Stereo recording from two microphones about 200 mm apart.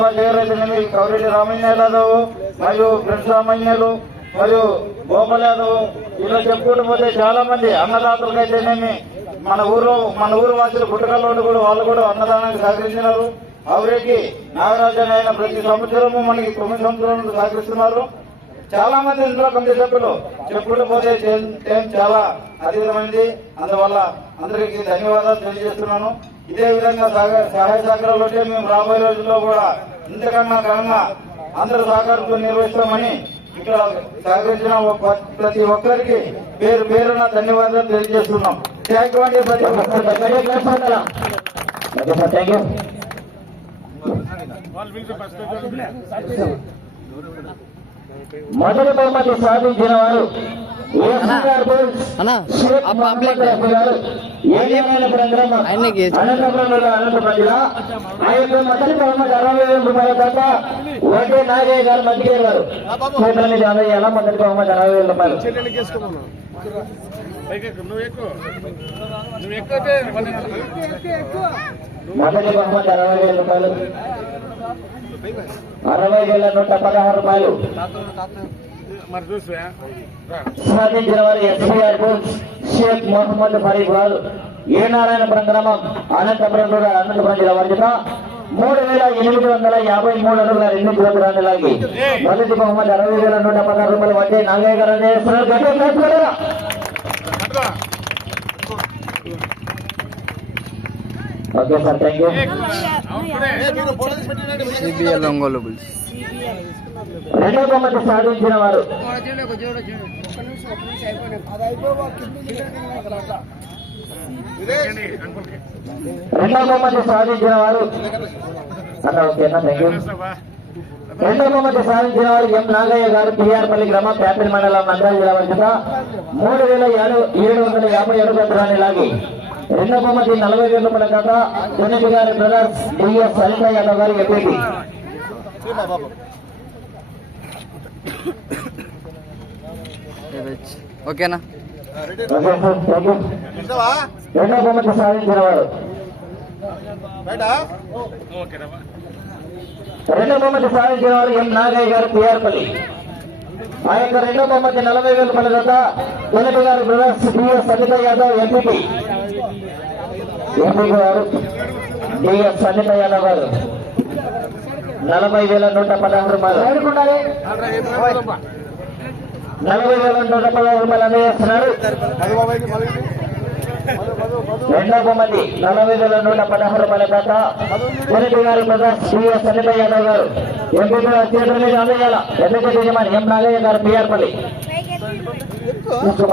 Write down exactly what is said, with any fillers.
ఎవరైతే కౌరెడ్డి రామయ్య యాదవ్ మరియు ప్రిన్స్ రామయ్యలు మరియు గోపాల్ యాదవ్ ఇలా చెప్పుకుంటూ పోతే చాలా మంది అన్నదాతలకైతేనేమి మన ఊరు మన ఊరు వాసులు గుట్టకల్లోని కూడా వాళ్ళు కూడా అన్నదానానికి సహకరించినారు. అవరేకి నాగరాజన్ అయిన ప్రతి సంవత్సరము మనకి తొమ్మిది సంవత్సరాలు సహకరిస్తున్నారు. చాలా మంది ఇంట్లో కమిటీ సభ్యులు చెప్పుకుంటూ పోతే చాలా అధికమైంది. అందువల్ల అందరికీ ధన్యవాదాలు తెలియజేస్తున్నాను. ఇదే విధంగా సహాయ సహకారాలు ఉంటే మేము రాబోయే రోజుల్లో కూడా ఇంతకన్నా ఘనంగా అందరూ సహకారంతో నిర్వహిస్తామని ఇక్కడ సహకరించిన ప్రతి ఒక్కరికి పేరు పేరున ధన్యవాదాలు తెలియజేస్తున్నాం. థ్యాంక్ యూ అండి. Thank you. మొదటి బహుమతి సాధించిన వారు అనంతపురం జిల్లా ఆ యొక్క మొదటి బహుమతి అరవై వేల రూపాయల దాకా ఒకే నాగయ్య గారు మధ్య గారు చేతులని అందజేయాల. మొదటి బహుమతి అరవై వేల రూపాయలు. మొదటి బహుమతి అరవై వేల రూపాయలు. అరవై వేల నూట పదహారు రూపాయలు సాధించిన వారు ఎస్బీఆర్ షేక్ మొహమ్మద్ ఫరీద్ వారు ఏ నారాయణపురం గ్రామం అనంతపురం అనంతపురం జిల్లా వారి చేత మూడు వేల ఎనిమిది వందల యాభై మూడు అడుగుల రెండు కిలోమీటర్లు లాగి మొదటి బహుమతి అరవై వేల నూట పదహారు రూపాయలు వడ్డీ నాగయ్య గారు చేస్తున్నారు. Okay sir, thank you. రెండో బహుమతి సాధించిన వారు రెండో బహుమతి సాధించిన వారు ఓకేనా థ్యాంక్ యూ. రెండో బహుమతి సాధించిన వారు ఎం నాగయ్య గారు పిఆర్పల్లి గ్రామం పేపరి మండలం నంద్యాల జిల్లా వంచుత మూడు వేల ఏడు వందల యాభై ఏడు గంటలని లాగి రెండో బహుమతి నలభై వేల రూపాయల కాక సునీల్ గారి బ్రదర్స్ డిఎస్ సరిత యాదవ్ గారు ఎంపీపీ. ఓకేనా రెండో బహుమతి సాధించిన వారు రెండో బహుమతి సాధించిన వారు ఎం నాగయ్య గారు పిఆర్పల్లి. ఆ యొక్క రెండో బహుమతి నలభై వేల రూపాయల దాకా సునీల్ గారి brothers DS Saritha Yadav MPP MP గారు డిఎస్ సరిత యాదవ్ గారు నలభై వేల నూట పదహారు రూపాయలు నలభై వేల నూట పదహారు రూపాయలు అందజేస్తున్నారు. రెండో బహుమతి నలభై వేల నూట పదహారు రూపాయల దాకా సునీల్ గారి బ్రదర్స్ డిఎస్ సరిత యాదవ్ గారు ఎంపీ చేతుల మీద అందజేయాల. ఎమ్మెల్యే యజమాని ఎం నాగయ్య గారు పిఆర్పల్లి.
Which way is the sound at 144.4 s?
10° right (ahead or behind).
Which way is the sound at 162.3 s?
10° right (ahead or behind).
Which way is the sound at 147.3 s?
15° left (ahead or behind).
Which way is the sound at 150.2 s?
10° right (ahead or behind).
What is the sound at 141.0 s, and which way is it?
Speech, centre (ahead or behind).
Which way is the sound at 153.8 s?
15° right (ahead or behind).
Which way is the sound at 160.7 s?
15° right (ahead or behind).